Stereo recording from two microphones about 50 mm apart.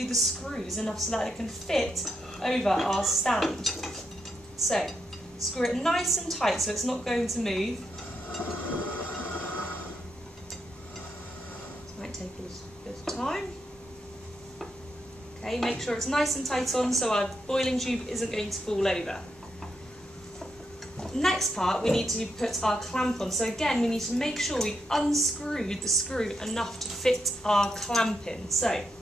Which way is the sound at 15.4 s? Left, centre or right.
Centre.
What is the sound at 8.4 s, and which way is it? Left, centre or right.
Train, left.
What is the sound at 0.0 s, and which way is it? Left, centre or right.
A woman's voice, centre.